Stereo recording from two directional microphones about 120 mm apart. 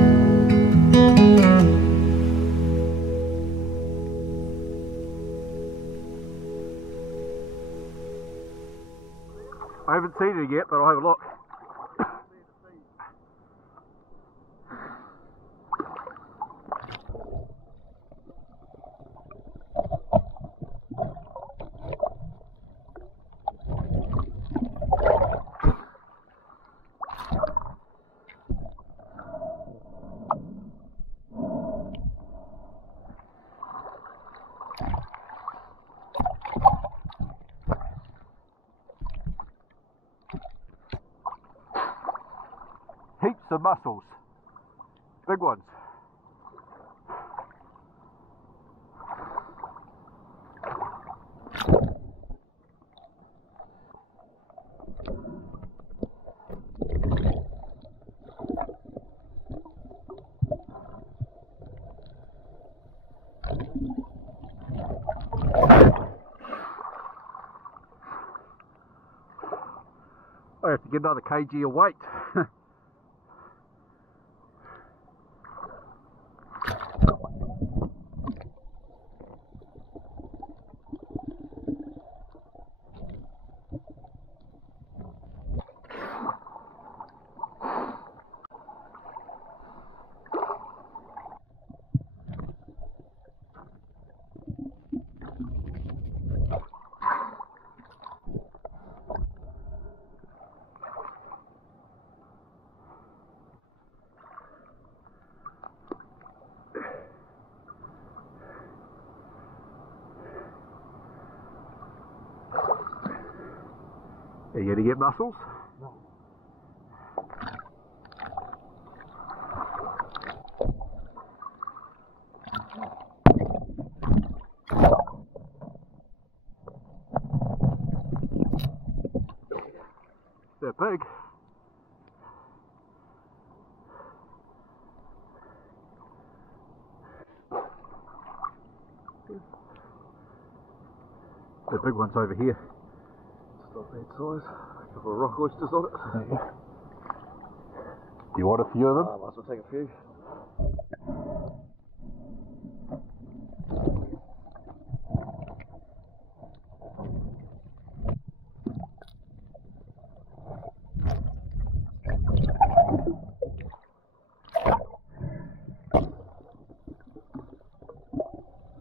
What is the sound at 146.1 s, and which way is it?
Speech, 20° left (ahead or behind).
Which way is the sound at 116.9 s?
20° left (ahead or behind).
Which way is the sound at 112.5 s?
40° left (ahead or behind).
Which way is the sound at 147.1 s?
35° left (ahead or behind).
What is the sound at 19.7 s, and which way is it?
Rowboat, 30° left (ahead or behind).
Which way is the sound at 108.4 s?
15° left (ahead or behind).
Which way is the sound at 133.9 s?
20° left (ahead or behind).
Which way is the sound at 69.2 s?
20° left (ahead or behind).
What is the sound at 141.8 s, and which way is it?
Speech, 20° left (ahead or behind).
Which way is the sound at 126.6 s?
20° left (ahead or behind).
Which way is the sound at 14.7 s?
25° left (ahead or behind).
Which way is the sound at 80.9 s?
35° right (ahead or behind).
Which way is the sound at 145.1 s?
10° left (ahead or behind).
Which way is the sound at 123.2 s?
Centre (ahead or behind).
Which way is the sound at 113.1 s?
20° left (ahead or behind).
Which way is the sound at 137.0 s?
20° left (ahead or behind).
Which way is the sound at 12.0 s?
15° left (ahead or behind).